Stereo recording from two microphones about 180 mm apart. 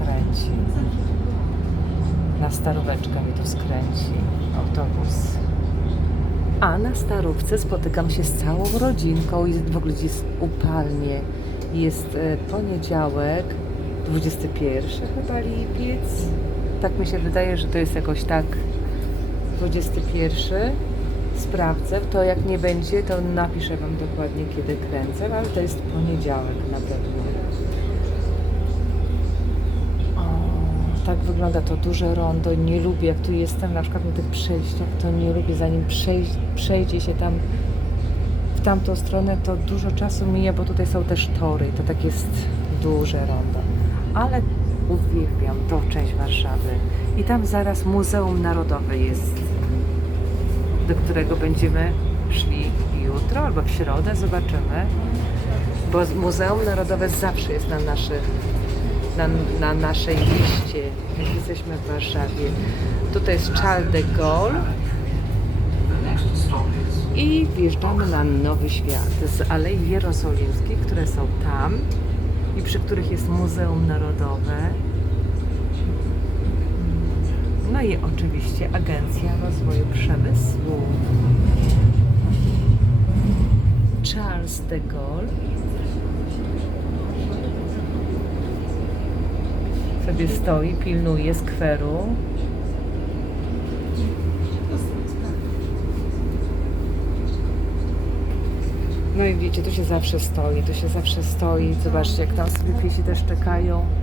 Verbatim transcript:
Kręci. Na Staróweczkę mnie tu skręci autobus. A na Starówce spotykam się z całą rodzinką i w ogóle jest upalnie. Jest poniedziałek, dwudziesty pierwszy chyba lipiec. Tak mi się wydaje, że to jest jakoś tak dwudziesty pierwszy. Sprawdzę, to jak nie będzie, to napiszę Wam dokładnie, kiedy kręcę, ale to jest poniedziałek na pewno. O, tak wygląda to duże rondo. Nie lubię, jak tu jestem na przykład na tych przejściach, to nie lubię, zanim przejść, przejdzie się tam w tamtą stronę, to dużo czasu mija, bo tutaj są też tory. To tak jest duże rondo. Ale uwielbiam tą część Warszawy. I tam zaraz Muzeum Narodowe jest, do którego będziemy szli jutro albo w środę, zobaczymy. Bo Muzeum Narodowe zawsze jest na, naszych, na, na naszej liście, jak jesteśmy w Warszawie. Tutaj jest Charles de Gaulle i wjeżdżamy na Nowy Świat z Alei Jerozolimskich, które są tam i przy których jest Muzeum Narodowe. No i oczywiście Agencja Rozwoju Przemysłu. Charles de Gaulle. Sobie stoi, pilnuje skweru. No i wiecie, tu się zawsze stoi, tu się zawsze stoi. Zobaczcie, jak tam sobie piesi też czekają.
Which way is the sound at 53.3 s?
5° left (ahead or behind).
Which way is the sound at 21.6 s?
25° left (ahead or behind).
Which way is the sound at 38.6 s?
45° left (ahead or behind).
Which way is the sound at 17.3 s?
10° left (ahead or behind).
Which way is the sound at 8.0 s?
25° left (ahead or behind).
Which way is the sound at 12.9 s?
25° left (ahead or behind).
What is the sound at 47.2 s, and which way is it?
Speech, 15° left (ahead or behind).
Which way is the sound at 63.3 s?
20° left (ahead or behind).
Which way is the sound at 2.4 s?
30° left (ahead or behind).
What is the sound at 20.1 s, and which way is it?
A woman's voice, 25° left (ahead or behind).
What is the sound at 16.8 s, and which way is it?
A woman's voice, 25° left (ahead or behind).